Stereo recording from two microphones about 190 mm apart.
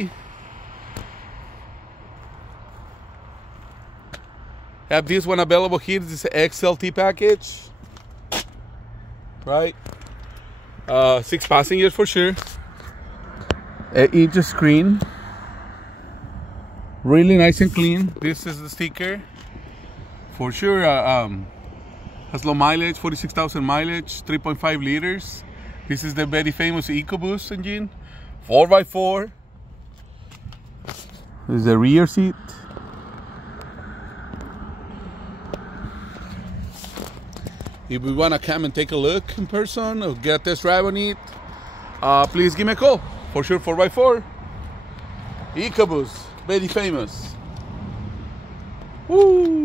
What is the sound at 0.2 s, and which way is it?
Basketball bounce, 45° right (ahead or behind).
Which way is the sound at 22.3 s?
10° right (ahead or behind).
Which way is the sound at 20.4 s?
10° right (ahead or behind).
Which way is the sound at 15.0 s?
65° left (ahead or behind).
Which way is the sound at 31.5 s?
5° right (ahead or behind).